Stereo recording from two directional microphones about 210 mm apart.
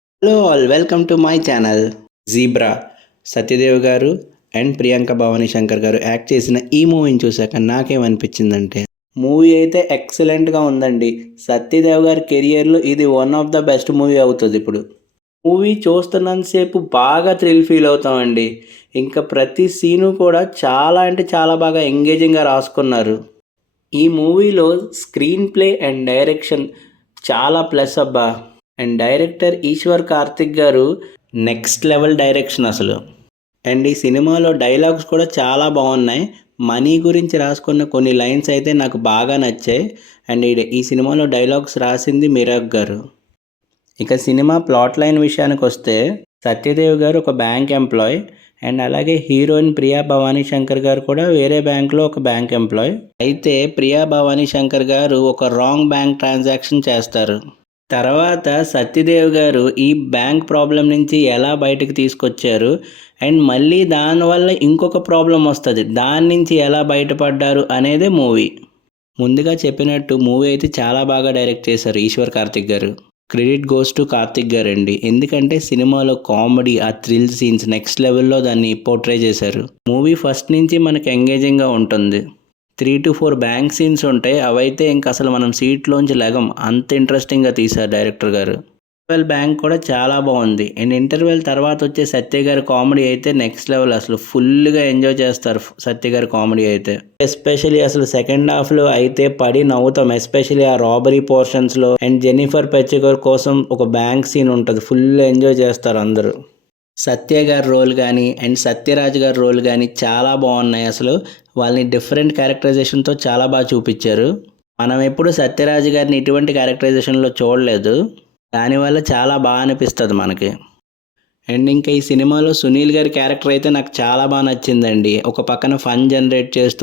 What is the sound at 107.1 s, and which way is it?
Speech, 45° left (ahead or behind).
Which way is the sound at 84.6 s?
40° left (ahead or behind).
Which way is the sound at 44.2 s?
15° left (ahead or behind).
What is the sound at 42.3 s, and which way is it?
Speech, 30° left (ahead or behind).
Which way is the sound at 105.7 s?
30° left (ahead or behind).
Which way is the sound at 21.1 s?
10° left (ahead or behind).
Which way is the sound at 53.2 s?
35° left (ahead or behind).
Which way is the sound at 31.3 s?
30° left (ahead or behind).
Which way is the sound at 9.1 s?
25° left (ahead or behind).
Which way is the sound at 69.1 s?
45° left (ahead or behind).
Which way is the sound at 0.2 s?
35° left (ahead or behind).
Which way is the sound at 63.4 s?
35° left (ahead or behind).